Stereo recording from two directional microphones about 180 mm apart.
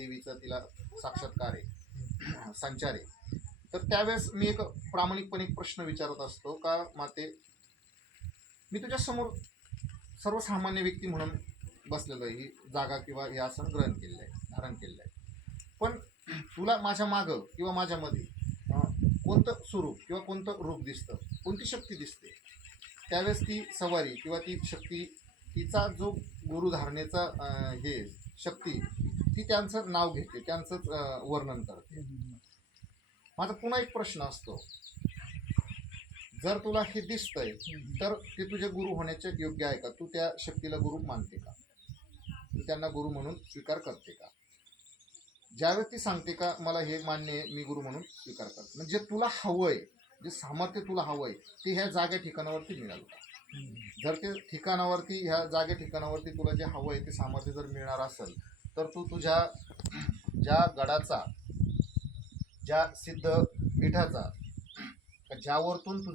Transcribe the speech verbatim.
देवीचं तिला साक्षात्कार आहे, संचार आहे. तर त्यावेळेस मी एक प्रामाणिकपणे एक प्रश्न विचारत असतो का माते, मी तुझ्या समोर सर्वसामान्य व्यक्ती म्हणून बसलेलो आहे, ही जागा किंवा हे आसन ग्रहण केलेलं आहे, धारण केलेलं आहे, पण तुला माझ्या मागं किंवा माझ्यामध्ये कोणतं स्वरूप किंवा कोणतं रूप दिसतं, कोणती शक्ती दिसते. त्यावेळेस ती सवारी किंवा ती शक्ती, तिचा जो गुरुधारणेचा हे शक्ती, ती त्यांचं नाव घेते, त्यांचंच वर्णन करते. माझा पुन्हा एक प्रश्न असतो, जर तुला हे दिसतंय तर ते तुझे गुरु होण्याचे योग्य आहे का? तू त्या शक्तीला गुरु मानते का? तू त्यांना गुरु म्हणून स्वीकार करते का? ज्यावेळेस ती सांगते का मला हे मान्य आहे, मी गुरु म्हणून स्वीकार करते, म्हणजे तुला हवंय, जे सामर्थ्य तुला हवंय ते ह्या जाग्या ठिकाणावरती मिळालं का? जर ते ठिकाणावरती, ह्या जागे ठिकाणावरती तुला जे हवंय ते सामर्थ्य जर मिळणार असेल तर तू तुझ्या ज्या गडाचा, ज्या सिद्ध पीठाचा, ज्यावरतून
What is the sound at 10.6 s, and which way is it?
A man's voice, 30° right (ahead or behind).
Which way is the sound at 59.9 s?
5° right (ahead or behind).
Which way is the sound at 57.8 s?
5° right (ahead or behind).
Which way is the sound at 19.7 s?
25° right (ahead or behind).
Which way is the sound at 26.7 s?
30° right (ahead or behind).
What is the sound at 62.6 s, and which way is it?
Speech, 10° right (ahead or behind).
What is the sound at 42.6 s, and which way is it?
Speech, 20° right (ahead or behind).